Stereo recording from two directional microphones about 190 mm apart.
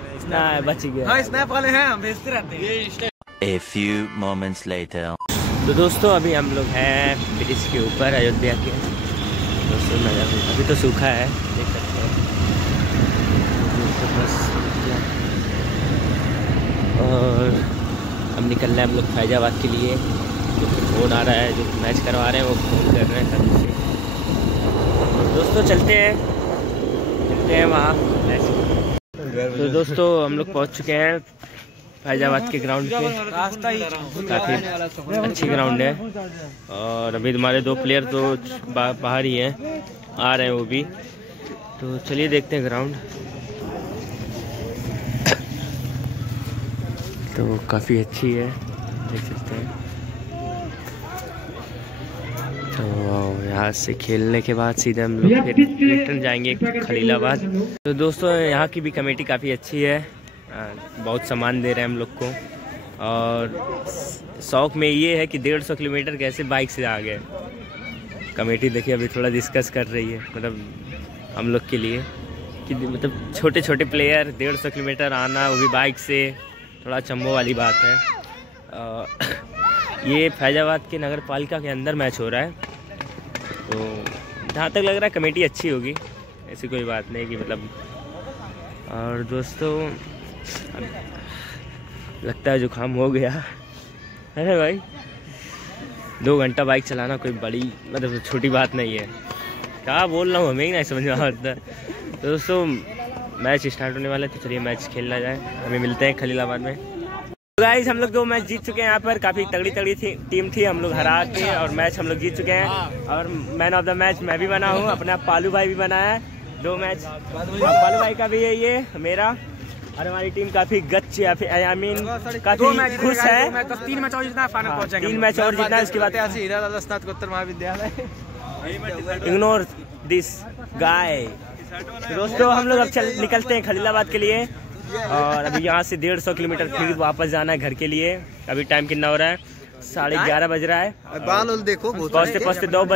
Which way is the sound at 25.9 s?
20° right (ahead or behind).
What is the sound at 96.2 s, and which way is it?
Speech, centre (ahead or behind).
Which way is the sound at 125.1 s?
15° left (ahead or behind).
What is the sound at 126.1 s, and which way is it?
Speech, 5° left (ahead or behind).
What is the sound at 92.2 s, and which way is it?
Speech, 5° left (ahead or behind).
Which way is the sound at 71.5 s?
Centre (ahead or behind).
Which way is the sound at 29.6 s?
5° left (ahead or behind).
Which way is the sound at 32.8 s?
35° right (ahead or behind).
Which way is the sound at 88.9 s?
5° left (ahead or behind).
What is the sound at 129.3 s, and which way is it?
Speech, 15° left (ahead or behind).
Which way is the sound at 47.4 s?
55° left (ahead or behind).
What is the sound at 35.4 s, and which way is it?
Speech, 5° left (ahead or behind).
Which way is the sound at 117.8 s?
25° left (ahead or behind).